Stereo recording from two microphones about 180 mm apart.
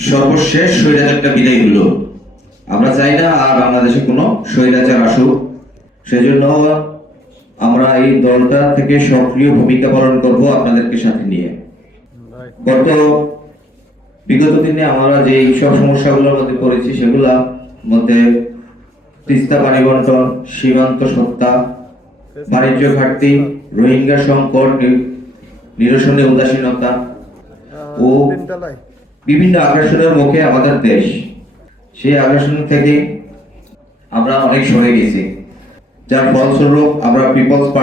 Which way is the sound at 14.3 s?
45° left (ahead or behind).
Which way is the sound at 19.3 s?
45° left (ahead or behind).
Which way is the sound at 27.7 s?
10° left (ahead or behind).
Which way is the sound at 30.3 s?
45° left (ahead or behind).